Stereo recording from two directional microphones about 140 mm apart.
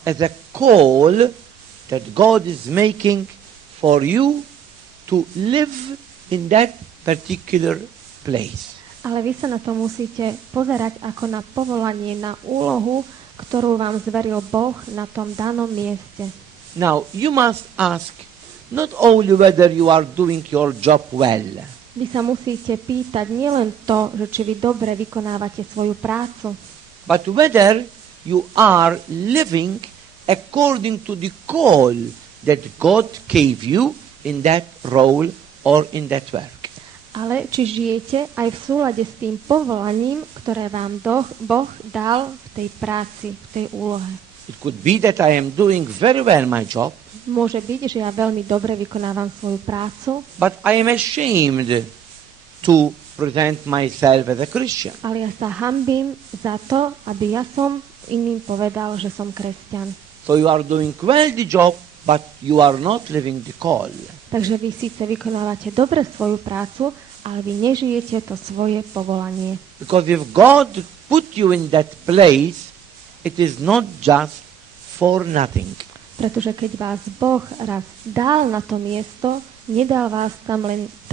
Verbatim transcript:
as a call that God is making for you to live in that particular place. Ale vy sa na to musíte pozerať ako na povolanie, na úlohu, ktorú vám zveril Boh na tom danom mieste. Now, you must ask not only whether you are doing your job well. Vy sa musíte pýtať nielen to, že či vy dobre vykonávate svoju prácu, but whether you are living according to the call that God gave you in that role or in that work. Ale či žijete aj v súlade s tým povolaním, ktoré vám do, Boh dal v tej práci, v tej úlohe. It could be that I am doing very well my job. Môže byť, že ja veľmi dobre vykonávam svoju prácu. But I am ashamed to present myself as a Christian. Ale ja sa hanbím za to, aby ja som iným povedal, že som kresťan. So you are doing well the job, but you are not living the call. Takže vy síce vykonávate dobre svoju prácu, ale vy nežijete to svoje povolanie. Because if God put you in that place, it is not just for nothing. Pretože keď vás Boh raz dal na to miesto, nedal vás tam len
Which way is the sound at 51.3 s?
25° right (ahead or behind).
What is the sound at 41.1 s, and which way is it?
A woman's voice, 10° right (ahead or behind).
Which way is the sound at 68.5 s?
50° right (ahead or behind).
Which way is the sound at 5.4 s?
35° right (ahead or behind).